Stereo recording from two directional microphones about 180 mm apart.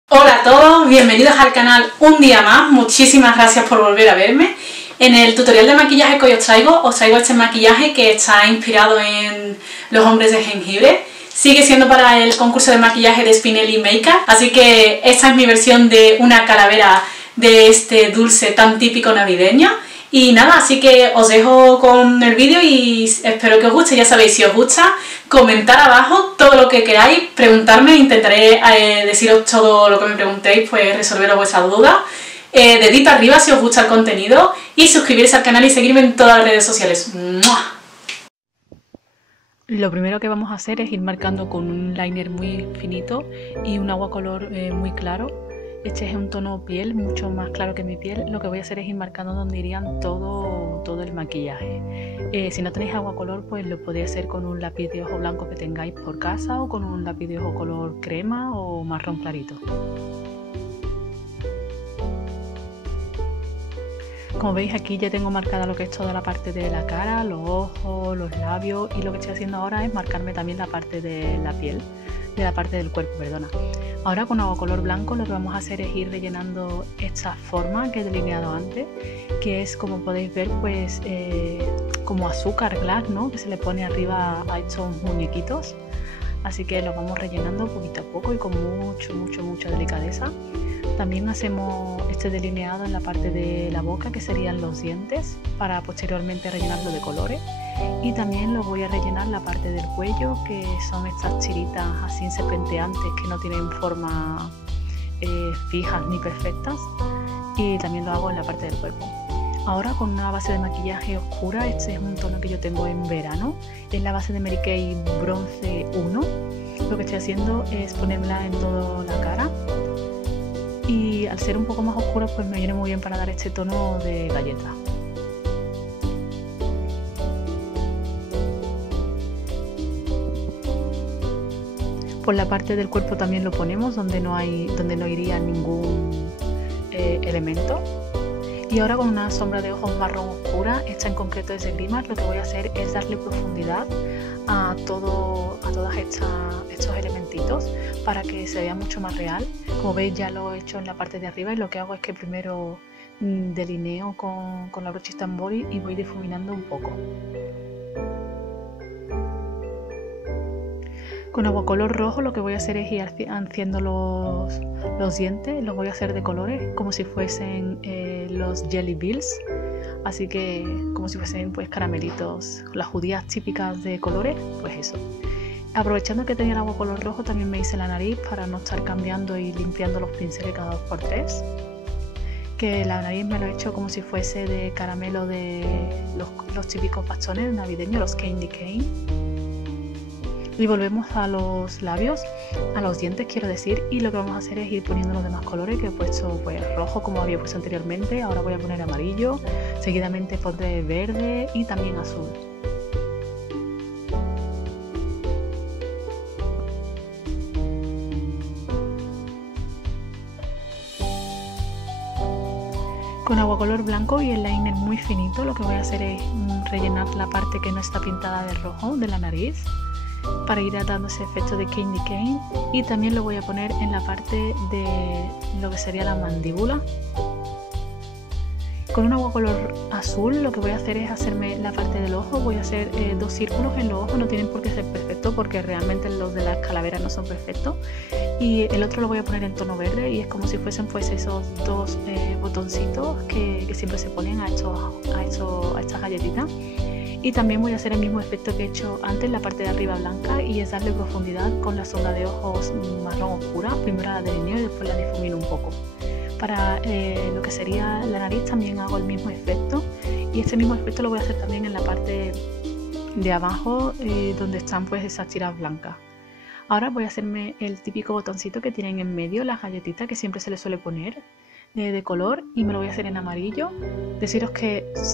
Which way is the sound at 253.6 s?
25° left (ahead or behind).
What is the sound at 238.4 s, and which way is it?
Speech, 20° left (ahead or behind).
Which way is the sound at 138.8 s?
20° left (ahead or behind).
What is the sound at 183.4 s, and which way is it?
Speech, 20° left (ahead or behind).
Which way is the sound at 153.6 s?
20° left (ahead or behind).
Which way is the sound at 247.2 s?
20° left (ahead or behind).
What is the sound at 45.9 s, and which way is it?
A woman's voice, 25° left (ahead or behind).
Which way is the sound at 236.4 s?
25° left (ahead or behind).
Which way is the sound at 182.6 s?
20° left (ahead or behind).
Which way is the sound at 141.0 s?
25° left (ahead or behind).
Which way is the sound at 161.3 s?
20° left (ahead or behind).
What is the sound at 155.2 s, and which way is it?
Speech, 20° left (ahead or behind).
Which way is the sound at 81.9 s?
25° left (ahead or behind).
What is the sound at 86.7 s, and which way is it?
Speech, 25° left (ahead or behind).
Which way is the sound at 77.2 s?
25° left (ahead or behind).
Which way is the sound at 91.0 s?
20° left (ahead or behind).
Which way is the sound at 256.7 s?
20° left (ahead or behind).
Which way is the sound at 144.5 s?
25° left (ahead or behind).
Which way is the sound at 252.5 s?
Centre (ahead or behind).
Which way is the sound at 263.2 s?
25° left (ahead or behind).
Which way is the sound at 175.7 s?
25° left (ahead or behind).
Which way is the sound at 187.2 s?
25° left (ahead or behind).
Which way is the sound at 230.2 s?
20° left (ahead or behind).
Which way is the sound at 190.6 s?
20° left (ahead or behind).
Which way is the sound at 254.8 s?
Centre (ahead or behind).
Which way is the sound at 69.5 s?
25° left (ahead or behind).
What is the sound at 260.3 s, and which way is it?
Speech, 20° left (ahead or behind).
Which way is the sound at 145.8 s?
25° left (ahead or behind).